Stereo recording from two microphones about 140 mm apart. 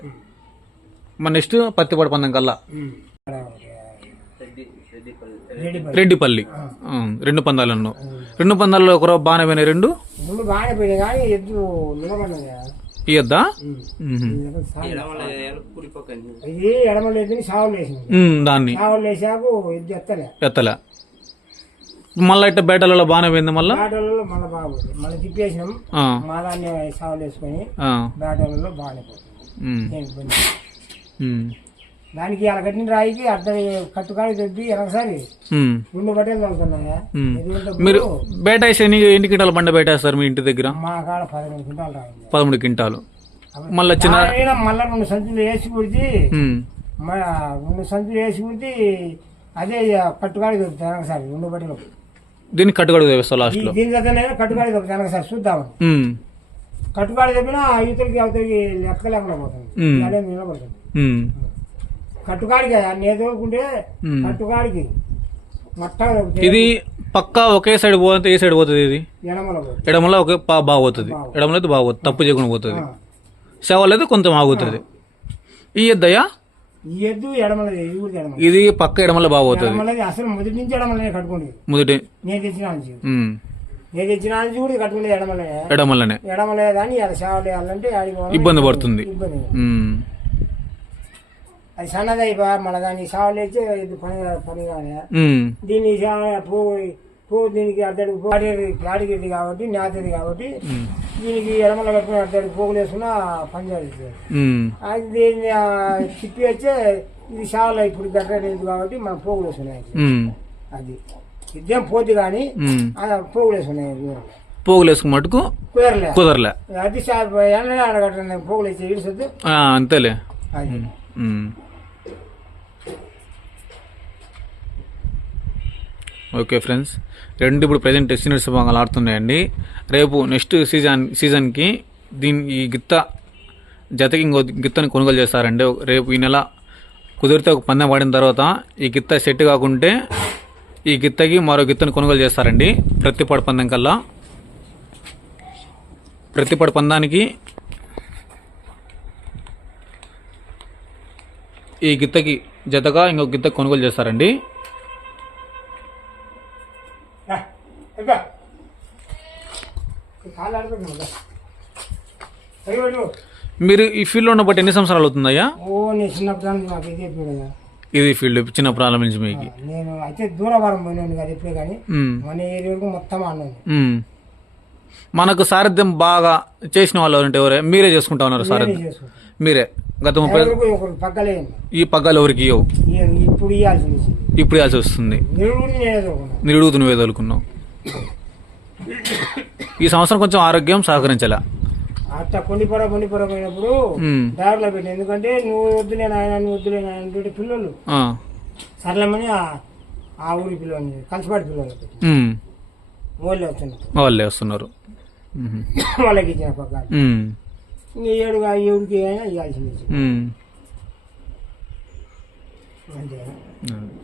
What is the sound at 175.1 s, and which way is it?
A man's voice, 10° right (ahead or behind).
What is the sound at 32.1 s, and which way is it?
Speech, centre (ahead or behind).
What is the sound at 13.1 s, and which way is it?
A man's voice, 10° right (ahead or behind).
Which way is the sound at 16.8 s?
40° left (ahead or behind).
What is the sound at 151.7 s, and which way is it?
A man's voice, centre (ahead or behind).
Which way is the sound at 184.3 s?
10° right (ahead or behind).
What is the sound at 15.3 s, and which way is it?
Speech, 65° right (ahead or behind).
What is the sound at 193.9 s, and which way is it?
Speech, 15° right (ahead or behind).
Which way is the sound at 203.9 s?
10° right (ahead or behind).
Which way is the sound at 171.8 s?
15° right (ahead or behind).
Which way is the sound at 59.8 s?
5° left (ahead or behind).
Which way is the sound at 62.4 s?
40° left (ahead or behind).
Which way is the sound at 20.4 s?
10° left (ahead or behind).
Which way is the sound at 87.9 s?
15° right (ahead or behind).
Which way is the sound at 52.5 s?
10° right (ahead or behind).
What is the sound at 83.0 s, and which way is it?
A man's voice, 5° right (ahead or behind).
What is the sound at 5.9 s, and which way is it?
A man's voice, centre (ahead or behind).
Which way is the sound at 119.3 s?
10° right (ahead or behind).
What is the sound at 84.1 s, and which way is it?
A man's voice, 25° right (ahead or behind).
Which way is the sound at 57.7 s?
50° left (ahead or behind).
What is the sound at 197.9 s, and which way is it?
Speech, 10° right (ahead or behind).